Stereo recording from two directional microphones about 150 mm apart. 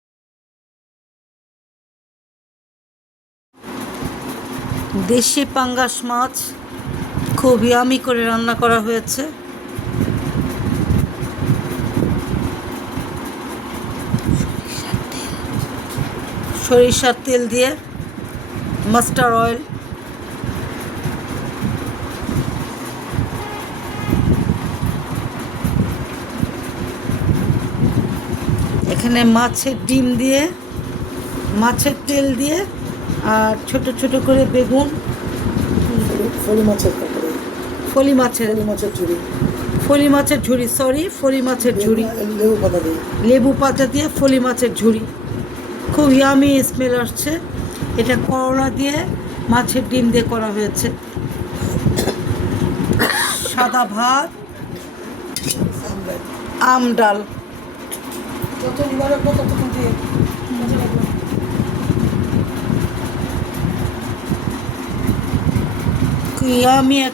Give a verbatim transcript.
দেশি পাঙ্গাস মাছ খুব ইয়ামি করে রান্না করা হয়েছে। সরিষার তেল দিয়ে মাস্টার্ড অয়েল, এখানে মাছের ডিম দিয়ে, মাছের তেল দিয়ে, আর ছোট ছোট করে বেগুন, ফলি মাছের ফলি মাছের মাছের ঝুড়ি ফলি মাছের ঝুড়ি সরি ফলি মাছের ঝুড়ি লেবু পাতা দিয়ে লেবু পাতা দিয়ে ফলি মাছের ঝুড়ি। খুব ইয়ামি স্মেল আসছে। এটা করলা দিয়ে মাছের ডিম দিয়ে করা হয়েছে। সাদা ভাত, আম ডাল, ইয়ামি এক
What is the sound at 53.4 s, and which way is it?
Speech, 15° left (ahead or behind).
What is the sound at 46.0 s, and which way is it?
Speech, 5° right (ahead or behind).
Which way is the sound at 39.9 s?
5° right (ahead or behind).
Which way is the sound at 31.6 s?
10° right (ahead or behind).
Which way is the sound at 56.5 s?
Centre (ahead or behind).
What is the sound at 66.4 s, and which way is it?
Speech, 5° left (ahead or behind).